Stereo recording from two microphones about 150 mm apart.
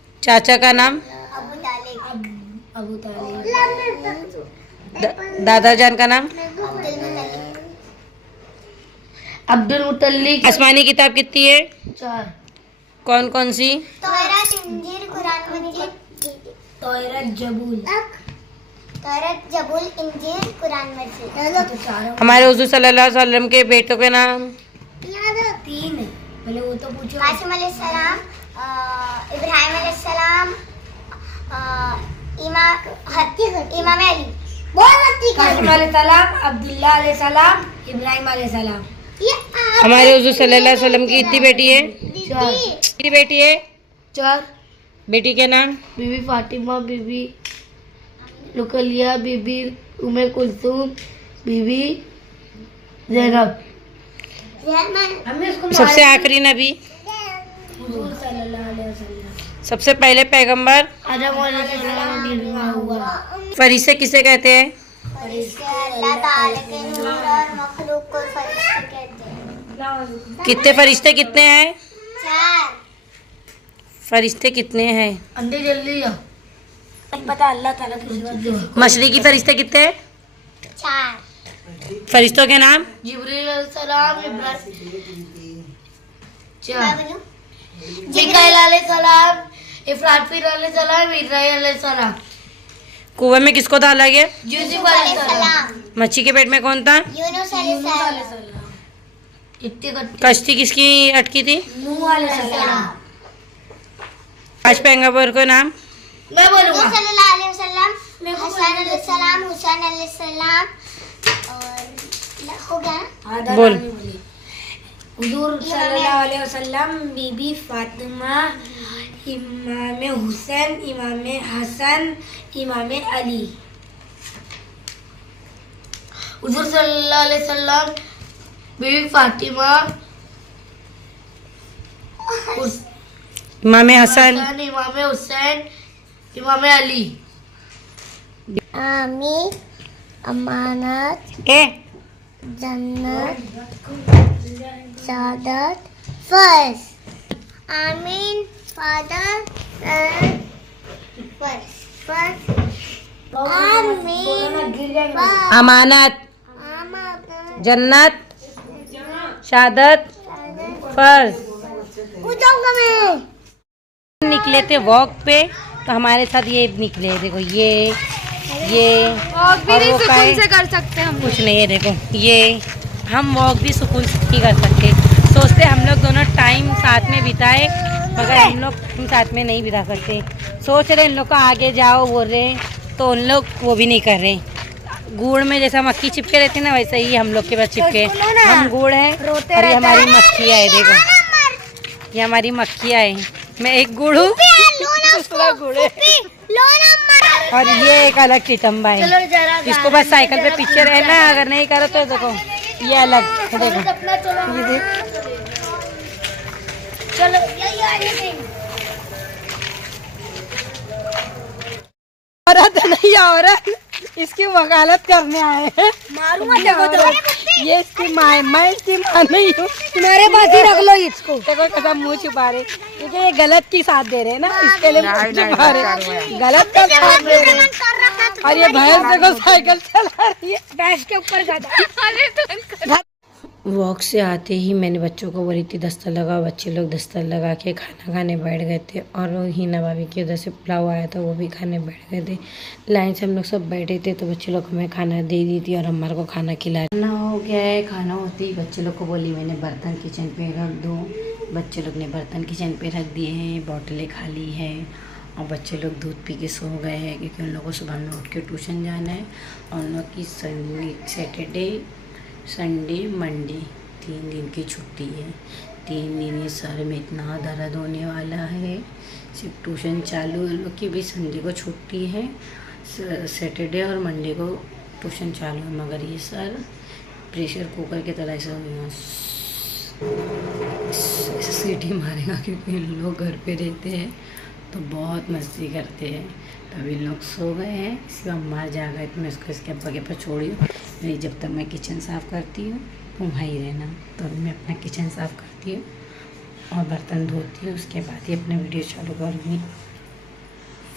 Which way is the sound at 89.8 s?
70° right (ahead or behind).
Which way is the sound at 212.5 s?
25° left (ahead or behind).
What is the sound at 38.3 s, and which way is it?
A woman's voice, 40° right (ahead or behind).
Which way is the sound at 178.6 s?
20° left (ahead or behind).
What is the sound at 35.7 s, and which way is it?
A woman's voice, 35° right (ahead or behind).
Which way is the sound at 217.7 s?
25° left (ahead or behind).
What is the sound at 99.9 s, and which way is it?
A woman's voice, 35° right (ahead or behind).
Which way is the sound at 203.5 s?
20° left (ahead or behind).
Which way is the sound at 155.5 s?
25° left (ahead or behind).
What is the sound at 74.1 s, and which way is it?
A woman's voice, 25° right (ahead or behind).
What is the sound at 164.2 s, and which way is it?
A child's voice, 15° left (ahead or behind).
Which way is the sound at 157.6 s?
25° left (ahead or behind).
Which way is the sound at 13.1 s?
35° right (ahead or behind).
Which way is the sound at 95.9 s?
35° right (ahead or behind).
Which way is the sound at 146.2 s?
25° right (ahead or behind).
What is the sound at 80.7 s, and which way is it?
A child's voice, centre (ahead or behind).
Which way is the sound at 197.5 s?
20° left (ahead or behind).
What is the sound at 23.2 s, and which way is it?
Speech, 25° right (ahead or behind).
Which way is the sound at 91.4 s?
30° right (ahead or behind).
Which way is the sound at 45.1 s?
90° right.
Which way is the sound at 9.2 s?
55° right (ahead or behind).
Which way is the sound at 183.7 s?
60° right (ahead or behind).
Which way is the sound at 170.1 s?
20° left (ahead or behind).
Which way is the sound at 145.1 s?
35° right (ahead or behind).